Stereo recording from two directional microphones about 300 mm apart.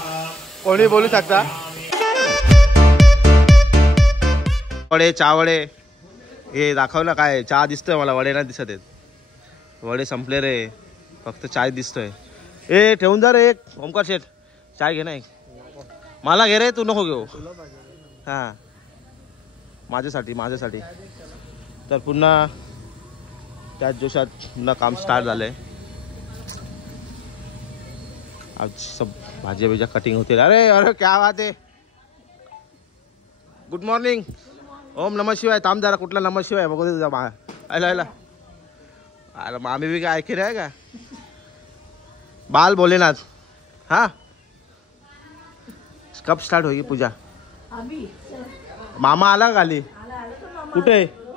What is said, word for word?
कोणी बोलू शकता? वडे, चहा वडे हे दाखव ना. काय चहा दिसतोय मला, वडे नाही दिसत आहेत. वडे संपले रे, फक्त चाय दिसतोय. ए ठेवून जा रे एक. ओमकार शेठ चाय घे ना एक. मला घे रे, तू नको घेऊ. हा माझ्यासाठी माझ्यासाठी तर पुन्हा त्याच जोशात पुन्हा काम स्टार्ट झालंय. आज सब भाज्या बिज्या कटिंग होते. अरे अरे क्या बात आहे. Good morning. ओम नमः शिवाय. थांब जरा, कुठला नमः शिवाय बघू दे तुझा. मा आयला आयला अरे मामी बी काय ऐकले आहे का? बाल भोलेनाथ. हाँ कब स्टार्ट होगी पूजा? अभी. मामा आला खाली? कुठे?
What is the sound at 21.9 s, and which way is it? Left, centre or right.
A man's voice, centre.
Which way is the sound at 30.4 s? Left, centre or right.
Centre.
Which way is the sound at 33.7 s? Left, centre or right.
Centre.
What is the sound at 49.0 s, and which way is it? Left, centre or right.
A man's voice, centre.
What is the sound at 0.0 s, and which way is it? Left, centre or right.
Snake, centre.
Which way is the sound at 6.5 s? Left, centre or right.
Centre.